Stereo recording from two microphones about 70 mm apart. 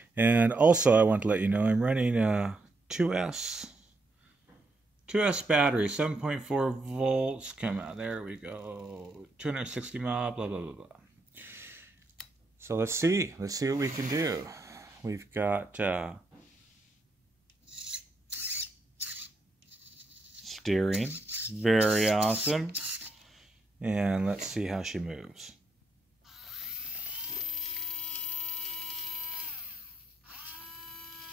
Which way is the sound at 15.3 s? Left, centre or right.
Right.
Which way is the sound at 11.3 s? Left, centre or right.
Right.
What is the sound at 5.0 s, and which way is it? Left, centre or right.
Speech, centre.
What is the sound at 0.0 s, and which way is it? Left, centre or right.
Speech, right.